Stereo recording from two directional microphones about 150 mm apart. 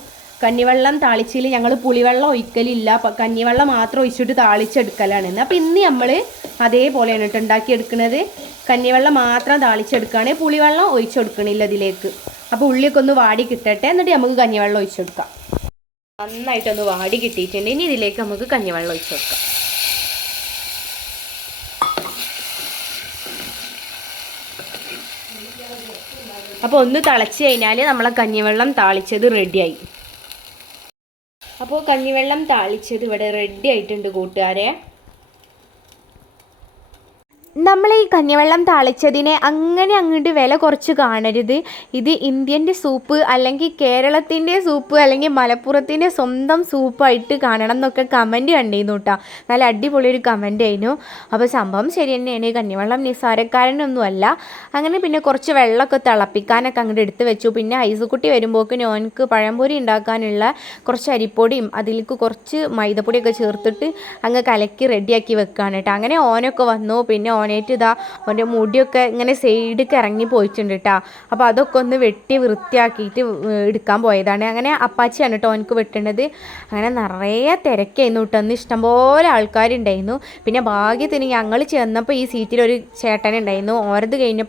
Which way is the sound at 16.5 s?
35° right (ahead or behind).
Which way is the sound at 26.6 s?
40° right (ahead or behind).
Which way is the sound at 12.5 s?
70° right (ahead or behind).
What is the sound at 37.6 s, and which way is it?
A woman's voice, 20° left (ahead or behind).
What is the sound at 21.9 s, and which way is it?
Stir, 20° right (ahead or behind).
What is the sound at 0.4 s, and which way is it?
A woman's voice, 60° right (ahead or behind).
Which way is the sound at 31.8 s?
45° right (ahead or behind).